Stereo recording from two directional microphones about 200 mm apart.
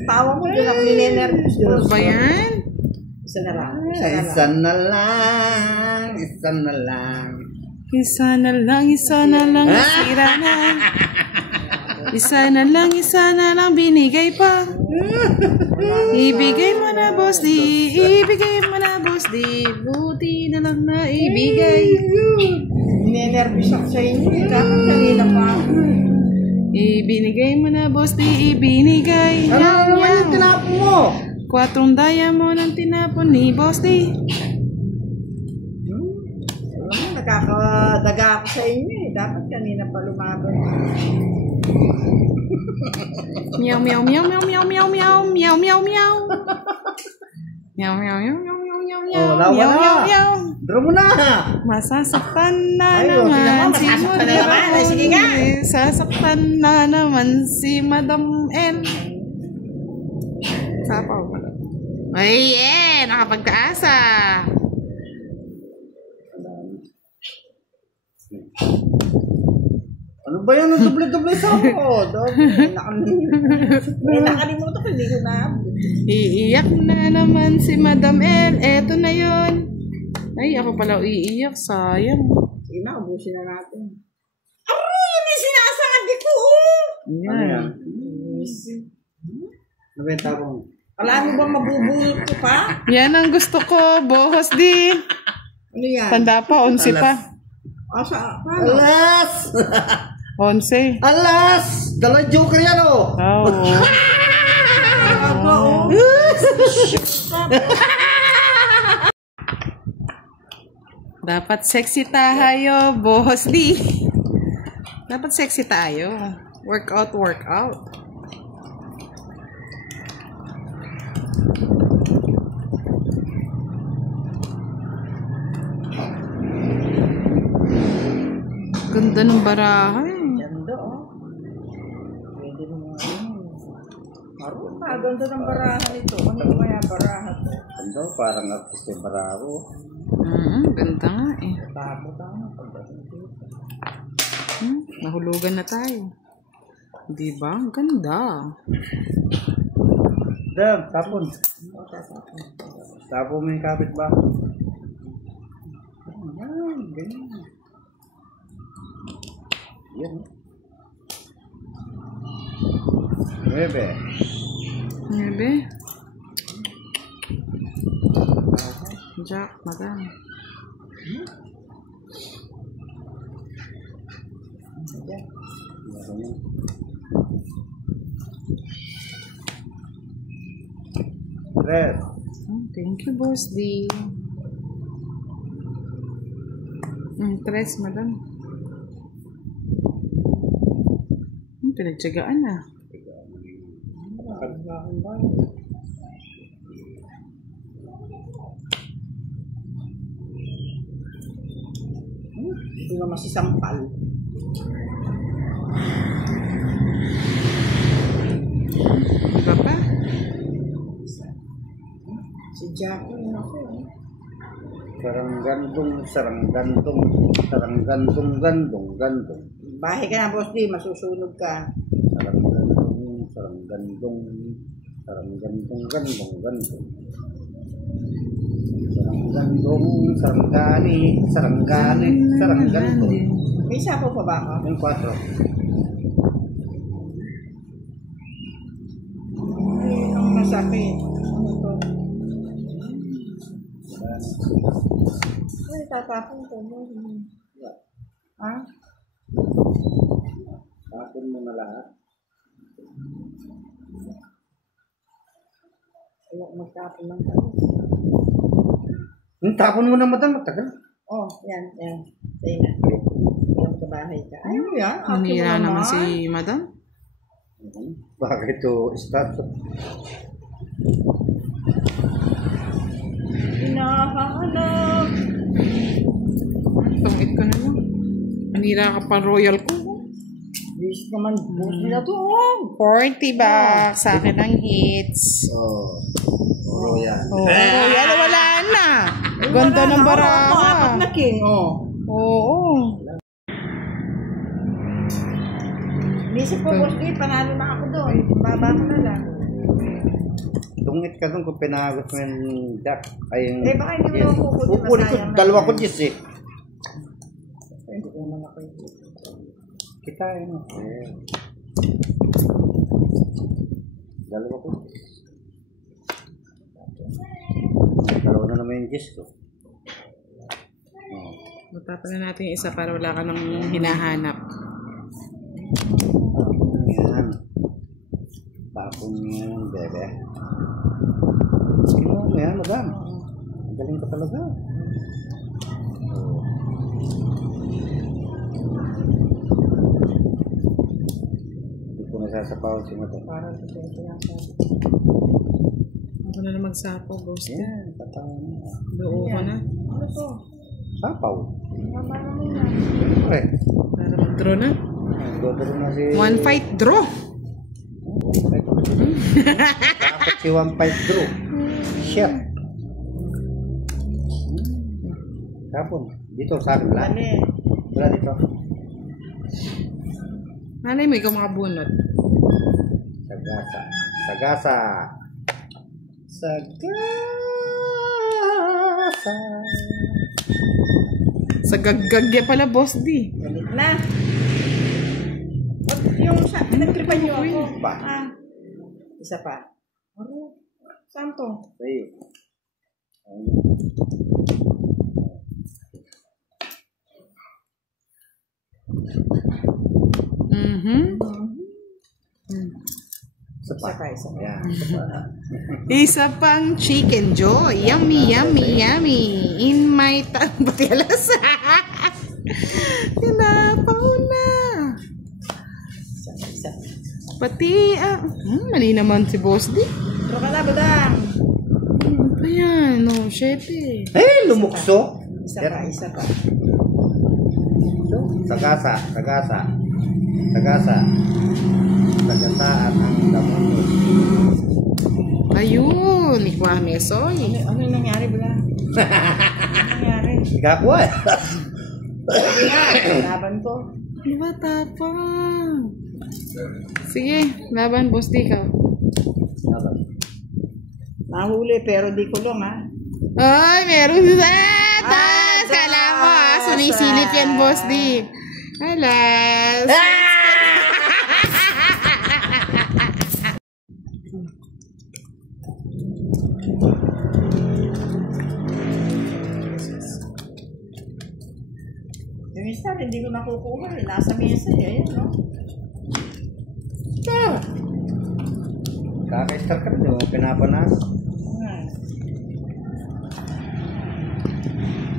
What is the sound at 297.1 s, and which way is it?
A woman's voice, 40° right (ahead or behind).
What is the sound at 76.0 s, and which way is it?
Music, 60° left (ahead or behind).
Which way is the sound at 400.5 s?
50° left (ahead or behind).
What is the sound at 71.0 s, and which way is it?
Speech, 45° right (ahead or behind).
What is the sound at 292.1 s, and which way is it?
Speech, 40° left (ahead or behind).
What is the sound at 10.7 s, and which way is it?
Snicker, 45° right (ahead or behind).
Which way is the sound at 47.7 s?
55° left (ahead or behind).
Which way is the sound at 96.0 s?
40° left (ahead or behind).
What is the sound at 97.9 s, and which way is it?
Speech, 40° right (ahead or behind).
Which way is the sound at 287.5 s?
40° right (ahead or behind).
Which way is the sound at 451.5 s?
40° right (ahead or behind).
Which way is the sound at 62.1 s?
55° left (ahead or behind).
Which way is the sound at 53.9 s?
45° right (ahead or behind).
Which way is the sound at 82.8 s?
35° right (ahead or behind).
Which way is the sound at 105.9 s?
50° right (ahead or behind).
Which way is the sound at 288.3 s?
45° left (ahead or behind).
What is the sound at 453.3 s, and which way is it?
Speech, 45° left (ahead or behind).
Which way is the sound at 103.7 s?
40° right (ahead or behind).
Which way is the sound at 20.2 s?
50° left (ahead or behind).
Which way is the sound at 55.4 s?
45° left (ahead or behind).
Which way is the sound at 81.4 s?
50° left (ahead or behind).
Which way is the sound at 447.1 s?
50° left (ahead or behind).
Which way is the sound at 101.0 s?
45° right (ahead or behind).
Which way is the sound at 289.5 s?
40° left (ahead or behind).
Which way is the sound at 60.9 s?
50° left (ahead or behind).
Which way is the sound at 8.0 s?
45° left (ahead or behind).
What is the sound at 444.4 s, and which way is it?
Speech, 50° left (ahead or behind).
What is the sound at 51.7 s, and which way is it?
A woman's voice, 45° left (ahead or behind).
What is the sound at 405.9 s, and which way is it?
A woman's voice, 50° left (ahead or behind).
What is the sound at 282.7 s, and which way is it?
A woman's voice, 40° left (ahead or behind).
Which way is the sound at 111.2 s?
45° left (ahead or behind).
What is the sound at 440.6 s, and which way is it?
Speech, 45° right (ahead or behind).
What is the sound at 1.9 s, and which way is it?
Speech, 55° left (ahead or behind).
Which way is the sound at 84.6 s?
40° right (ahead or behind).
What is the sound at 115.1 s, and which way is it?
Speech, 55° left (ahead or behind).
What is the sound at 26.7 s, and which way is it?
Music, 50° left (ahead or behind).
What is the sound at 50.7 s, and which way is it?
A woman's voice, 40° right (ahead or behind).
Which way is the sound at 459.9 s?
45° right (ahead or behind).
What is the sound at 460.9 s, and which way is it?
Snicker, 50° left (ahead or behind).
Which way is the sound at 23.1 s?
40° right (ahead or behind).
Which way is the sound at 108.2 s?
50° right (ahead or behind).